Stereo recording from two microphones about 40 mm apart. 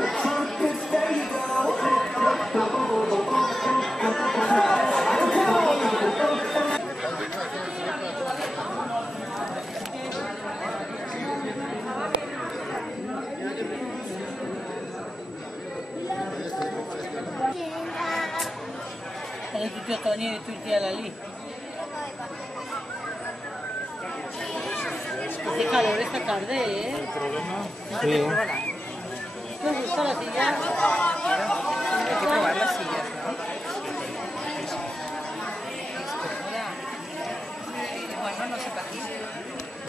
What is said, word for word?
Itu contohnya itu dia lali. Hace calor esta tarde, ¿eh? ¿El problema? Sí. ¿Me gusta la silla? Hay que probar las sillas, ¿no? Bueno, no sé para qué.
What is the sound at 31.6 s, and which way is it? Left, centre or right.
Chatter, centre.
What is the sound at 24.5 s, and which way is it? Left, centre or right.
Speech, centre.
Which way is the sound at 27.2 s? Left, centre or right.
Left.